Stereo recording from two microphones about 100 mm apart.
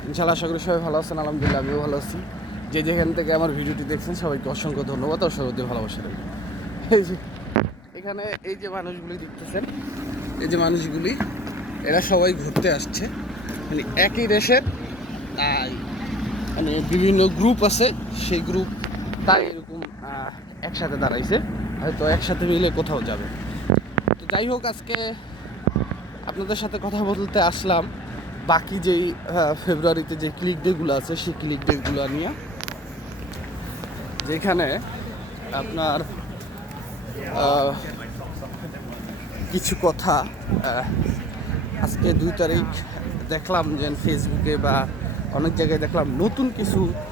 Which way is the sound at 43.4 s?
25° left (ahead or behind).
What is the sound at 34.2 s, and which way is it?
Speech, 25° left (ahead or behind).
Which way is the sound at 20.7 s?
40° left (ahead or behind).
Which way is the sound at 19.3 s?
40° left (ahead or behind).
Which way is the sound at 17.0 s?
90° left.